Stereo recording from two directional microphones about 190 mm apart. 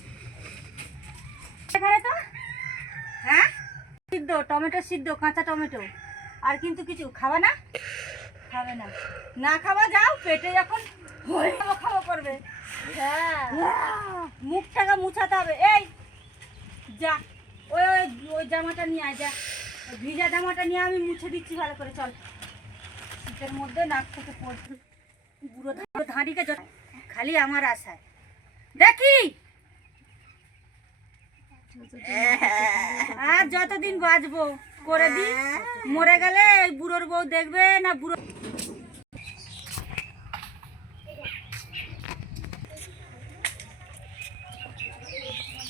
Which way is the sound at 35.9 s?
15° left (ahead or behind).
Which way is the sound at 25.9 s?
15° left (ahead or behind).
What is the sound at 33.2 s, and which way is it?
A woman's voice, 15° left (ahead or behind).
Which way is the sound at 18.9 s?
5° left (ahead or behind).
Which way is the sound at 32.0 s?
10° left (ahead or behind).